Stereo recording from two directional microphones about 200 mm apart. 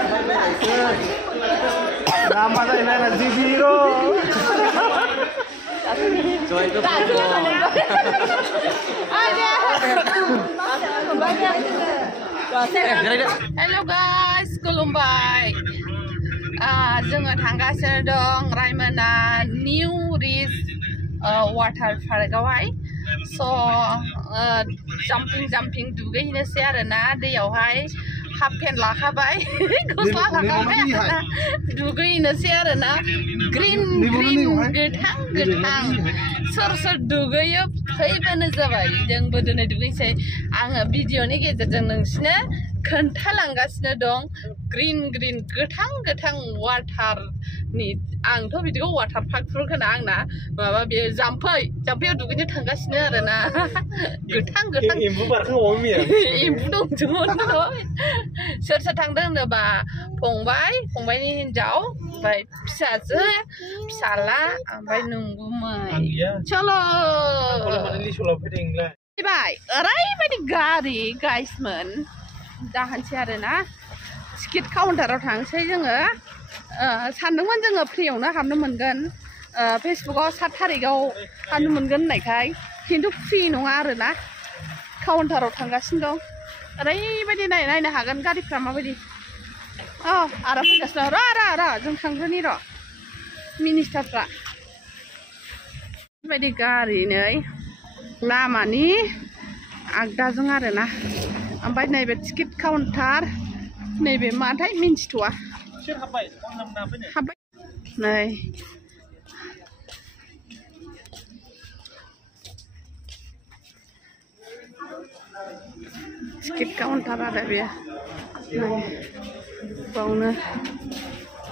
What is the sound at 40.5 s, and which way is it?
A woman's voice, 20° right (ahead or behind).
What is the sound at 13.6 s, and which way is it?
Child singing, 20° right (ahead or behind).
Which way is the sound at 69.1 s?
15° right (ahead or behind).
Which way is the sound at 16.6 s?
20° right (ahead or behind).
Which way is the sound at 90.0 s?
10° right (ahead or behind).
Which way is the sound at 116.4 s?
15° right (ahead or behind).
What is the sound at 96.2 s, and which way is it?
Speech, 15° right (ahead or behind).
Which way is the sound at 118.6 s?
15° right (ahead or behind).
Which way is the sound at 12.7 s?
Centre (ahead or behind).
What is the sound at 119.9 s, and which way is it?
Speech, 10° right (ahead or behind).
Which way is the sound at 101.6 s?
10° right (ahead or behind).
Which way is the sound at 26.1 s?
20° right (ahead or behind).